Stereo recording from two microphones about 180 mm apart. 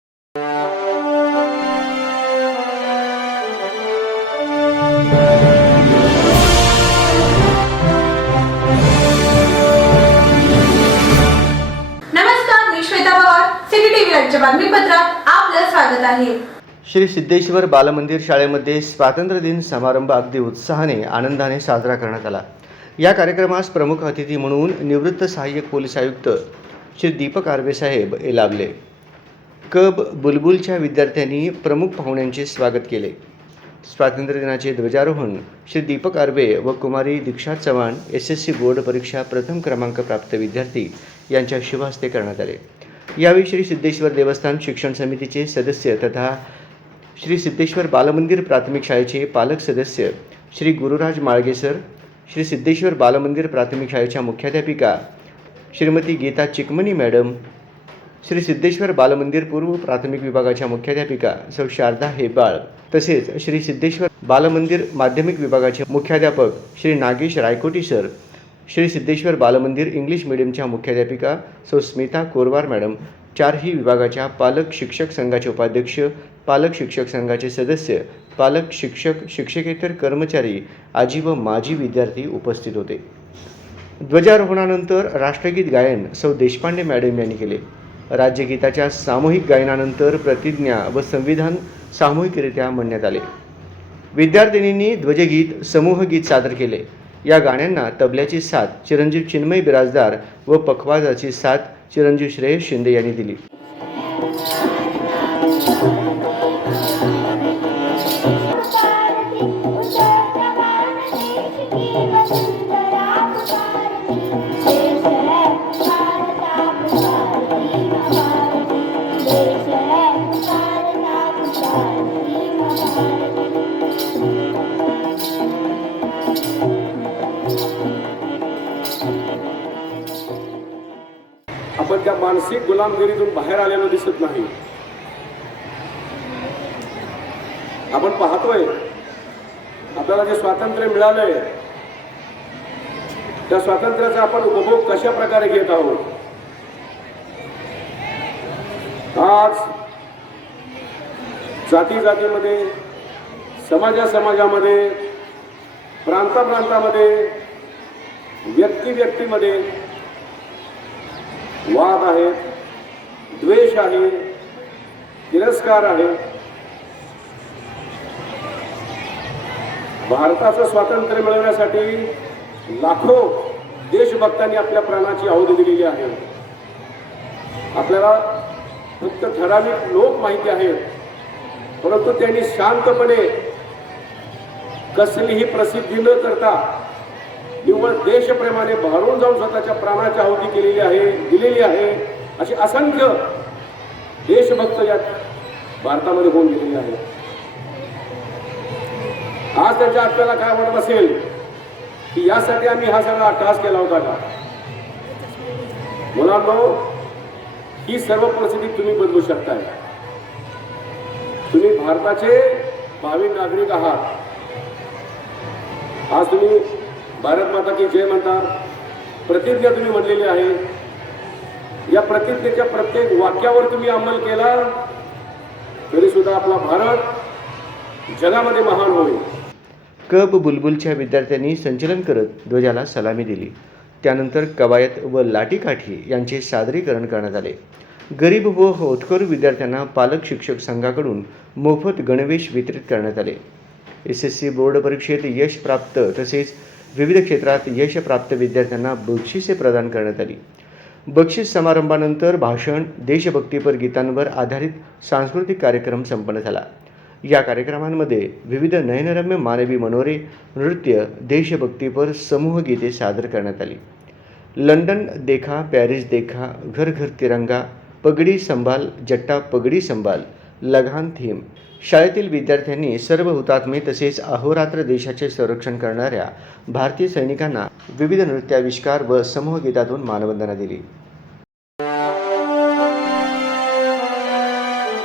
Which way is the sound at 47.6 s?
5° right (ahead or behind).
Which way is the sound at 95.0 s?
5° right (ahead or behind).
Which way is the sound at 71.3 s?
10° right (ahead or behind).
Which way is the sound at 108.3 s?
40° left (ahead or behind).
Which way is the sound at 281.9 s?
25° left (ahead or behind).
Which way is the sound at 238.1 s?
10° right (ahead or behind).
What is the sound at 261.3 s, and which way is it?
Speech, 5° right (ahead or behind).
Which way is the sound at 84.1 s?
10° right (ahead or behind).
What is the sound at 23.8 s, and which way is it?
A man's voice, 5° right (ahead or behind).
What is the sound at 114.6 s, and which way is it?
Music, 35° left (ahead or behind).